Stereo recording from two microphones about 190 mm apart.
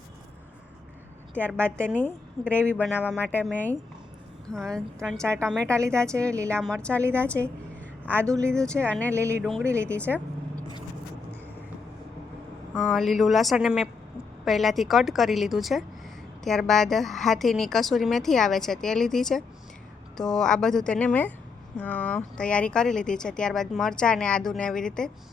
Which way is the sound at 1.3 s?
5° left (ahead or behind).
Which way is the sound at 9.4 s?
Centre (ahead or behind).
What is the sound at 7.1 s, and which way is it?
A woman's voice, 5° left (ahead or behind).